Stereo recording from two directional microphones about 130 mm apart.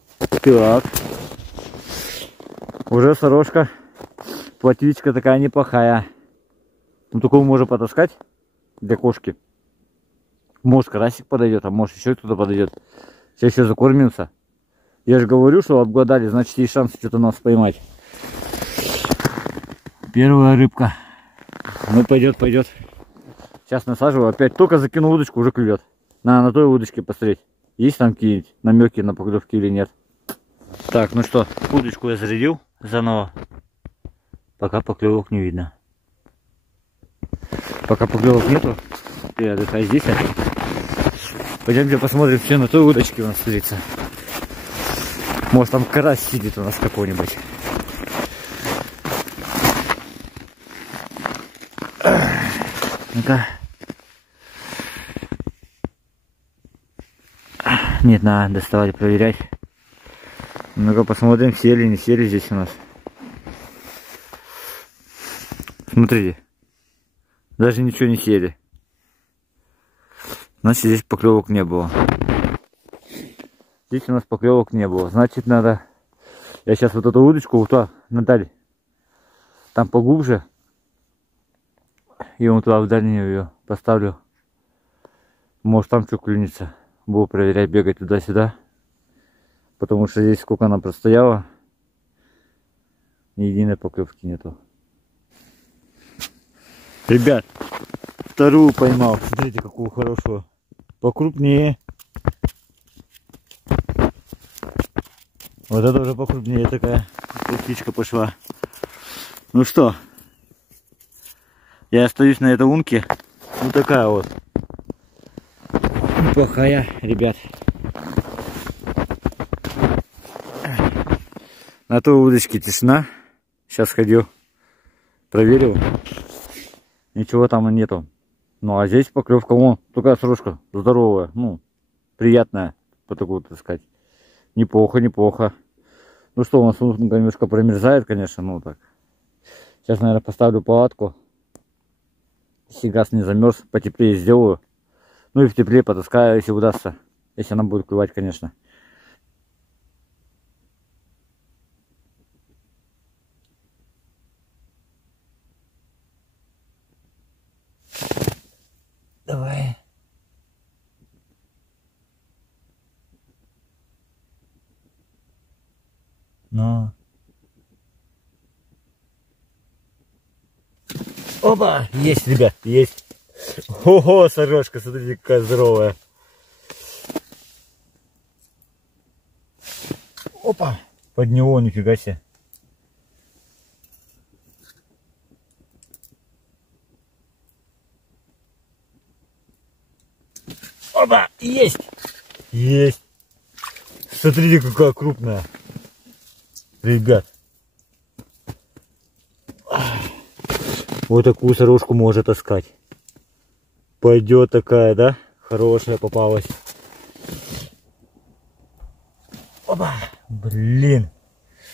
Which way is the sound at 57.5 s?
15° right (ahead or behind).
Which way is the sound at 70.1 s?
20° right (ahead or behind).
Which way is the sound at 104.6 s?
40° right (ahead or behind).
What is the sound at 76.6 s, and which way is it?
Speech, 15° right (ahead or behind).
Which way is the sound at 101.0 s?
50° right (ahead or behind).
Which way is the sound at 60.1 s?
15° right (ahead or behind).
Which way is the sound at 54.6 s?
15° right (ahead or behind).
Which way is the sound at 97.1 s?
Centre (ahead or behind).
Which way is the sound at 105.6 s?
40° right (ahead or behind).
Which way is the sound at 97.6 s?
25° left (ahead or behind).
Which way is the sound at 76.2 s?
20° right (ahead or behind).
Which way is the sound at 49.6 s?
25° left (ahead or behind).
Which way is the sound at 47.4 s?
5° left (ahead or behind).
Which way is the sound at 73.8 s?
5° right (ahead or behind).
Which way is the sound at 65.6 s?
15° right (ahead or behind).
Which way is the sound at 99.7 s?
40° right (ahead or behind).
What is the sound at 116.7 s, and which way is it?
Speech, 85° right.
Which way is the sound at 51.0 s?
15° left (ahead or behind).